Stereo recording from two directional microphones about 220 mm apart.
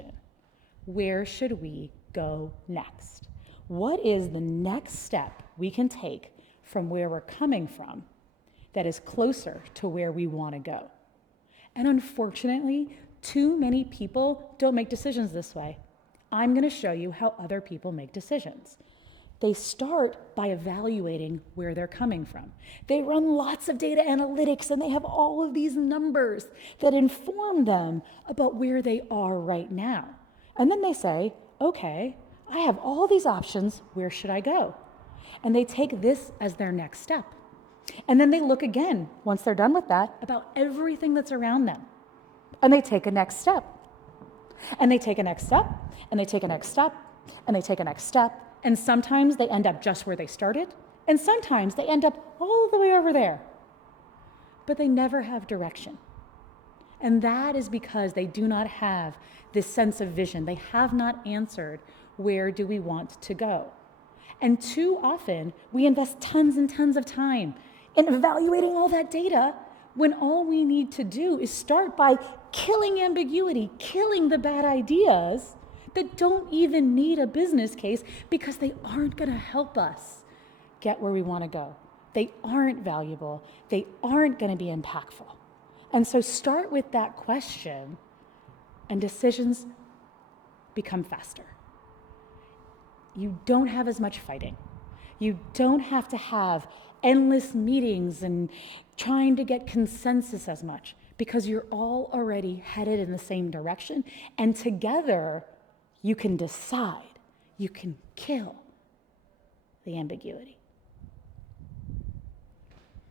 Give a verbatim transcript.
Where should we go next? What is the next step we can take from where we're coming from that is closer to where we want to go? And unfortunately, too many people don't make decisions this way. I'm going to show you how other people make decisions. They start by evaluating where they're coming from. They run lots of data analytics and they have all of these numbers that inform them about where they are right now. And then they say, okay, I have all these options, where should I go? And they take this as their next step. And then they look again, once they're done with that, about everything that's around them. And they take a next step. And they take a next step, and they take a next step, and they take a next step. And sometimes they end up just where they started, and sometimes they end up all the way over there. But they never have direction. And that is because they do not have this sense of vision. They have not answered, where do we want to go? And too often, we invest tons and tons of time in evaluating all that data when all we need to do is start by killing ambiguity, killing the bad ideas that don't even need a business case because they aren't going to help us get where we want to go. They aren't valuable. They aren't going to be impactful. And so start with that question, and decisions become faster. You don't have as much fighting. You don't have to have endless meetings and trying to get consensus as much because you're all already headed in the same direction, and together you can decide, you can kill the ambiguity.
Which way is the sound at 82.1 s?
40° left (ahead or behind).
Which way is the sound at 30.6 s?
20° left (ahead or behind).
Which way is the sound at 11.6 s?
35° left (ahead or behind).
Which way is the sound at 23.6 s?
50° left (ahead or behind).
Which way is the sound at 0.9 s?
40° left (ahead or behind).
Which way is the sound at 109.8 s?
30° left (ahead or behind).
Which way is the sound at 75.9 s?
50° left (ahead or behind).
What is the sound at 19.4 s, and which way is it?
A woman's voice, 20° left (ahead or behind).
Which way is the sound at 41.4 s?
40° left (ahead or behind).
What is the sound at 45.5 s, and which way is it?
A woman's voice, 25° left (ahead or behind).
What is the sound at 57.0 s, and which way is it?
A woman's voice, 45° left (ahead or behind).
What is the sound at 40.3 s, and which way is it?
A woman's voice, 65° left (ahead or behind).